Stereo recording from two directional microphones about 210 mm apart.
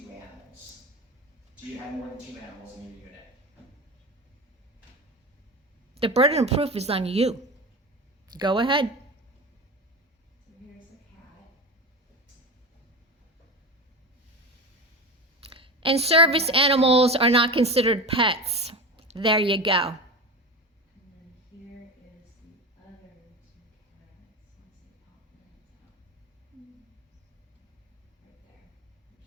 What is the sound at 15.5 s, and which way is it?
A woman's voice, 25° right (ahead or behind).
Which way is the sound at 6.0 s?
25° right (ahead or behind).